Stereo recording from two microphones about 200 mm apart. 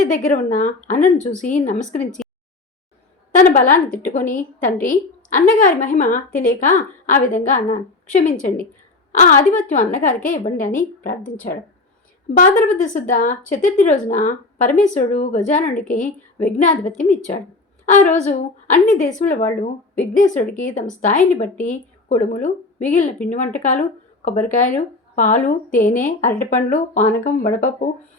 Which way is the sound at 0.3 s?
40° left (ahead or behind).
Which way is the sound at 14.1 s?
40° left (ahead or behind).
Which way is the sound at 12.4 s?
40° left (ahead or behind).